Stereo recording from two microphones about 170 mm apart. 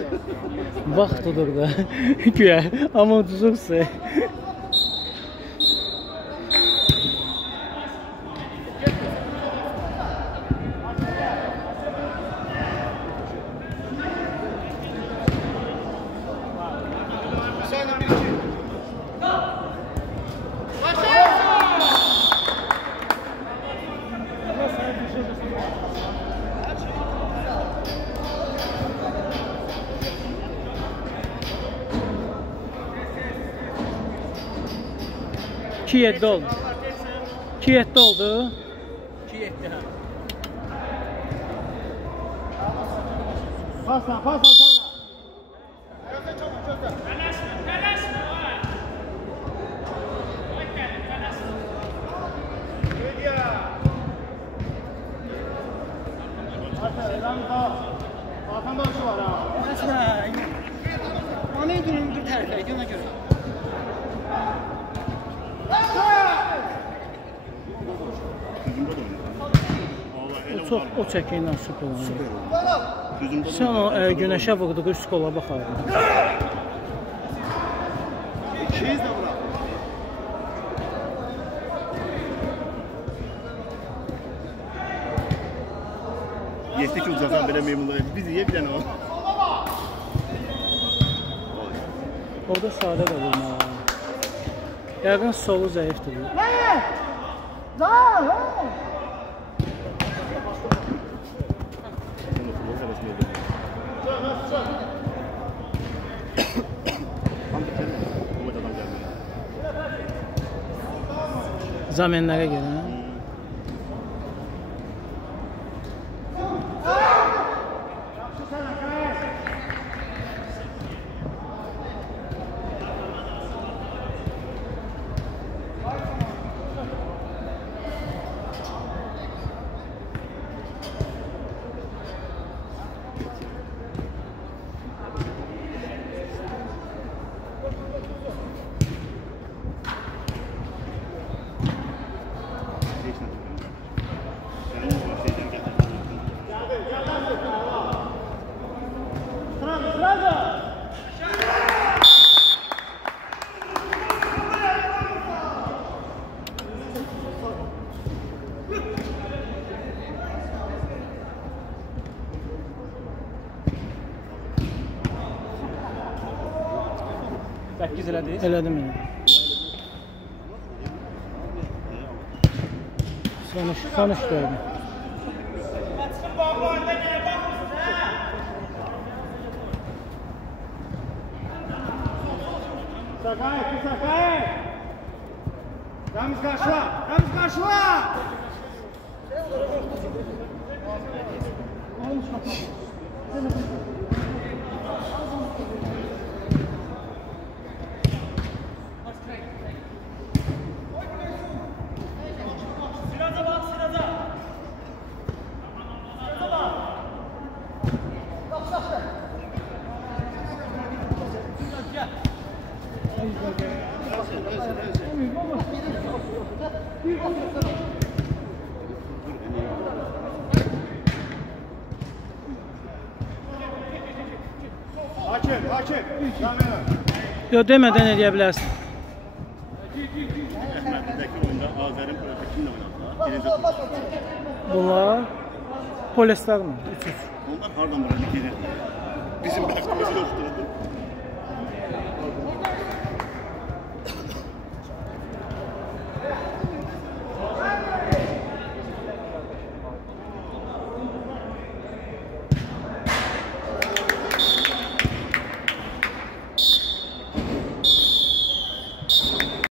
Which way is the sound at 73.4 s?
10° right (ahead or behind).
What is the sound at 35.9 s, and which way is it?
Speech, 10° right (ahead or behind).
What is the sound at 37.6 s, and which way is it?
Speech, 10° right (ahead or behind).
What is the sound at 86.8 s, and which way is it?
Speech, 90° right.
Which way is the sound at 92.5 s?
40° right (ahead or behind).